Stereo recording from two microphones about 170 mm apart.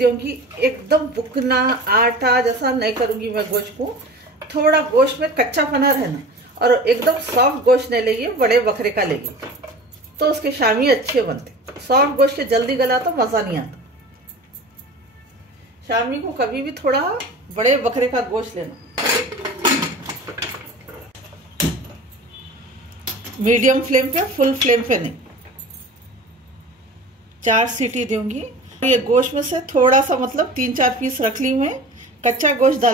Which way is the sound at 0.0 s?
70° right (ahead or behind).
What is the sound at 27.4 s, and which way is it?
A woman's voice, 45° right (ahead or behind).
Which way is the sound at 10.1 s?
70° right (ahead or behind).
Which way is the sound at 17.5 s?
45° right (ahead or behind).